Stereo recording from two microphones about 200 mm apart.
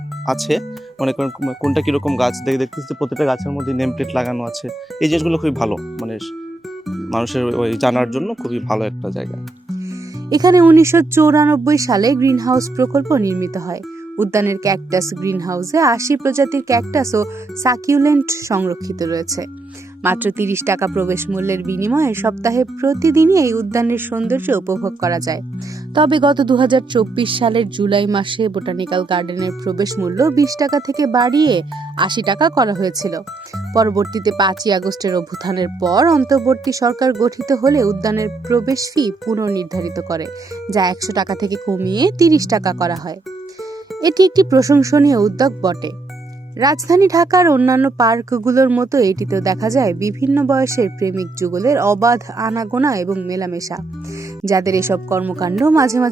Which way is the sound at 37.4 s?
15° right (ahead or behind).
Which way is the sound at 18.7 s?
15° right (ahead or behind).